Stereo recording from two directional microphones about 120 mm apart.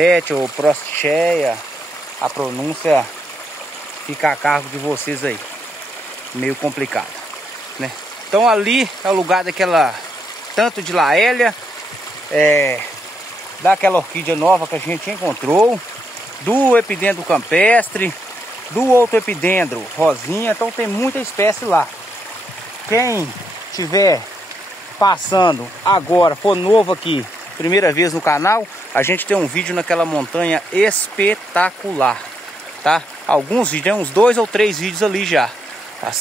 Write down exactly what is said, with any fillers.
ou Prosteia, a pronúncia fica a cargo de vocês aí. Meio complicado, né? Então ali é o lugar daquela tanto de Laélia, é, daquela orquídea nova que a gente encontrou, do epidendro campestre, do outro epidendro rosinha. Então tem muita espécie lá. Quem tiver passando agora, for novo aqui, primeira vez no canal, a gente tem um vídeo naquela montanha espetacular, tá? Alguns vídeos, tem uns dois ou três vídeos ali já.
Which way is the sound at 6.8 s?
Centre (ahead or behind).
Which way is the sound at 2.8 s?
5° left (ahead or behind).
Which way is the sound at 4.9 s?
15° left (ahead or behind).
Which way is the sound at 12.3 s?
10° left (ahead or behind).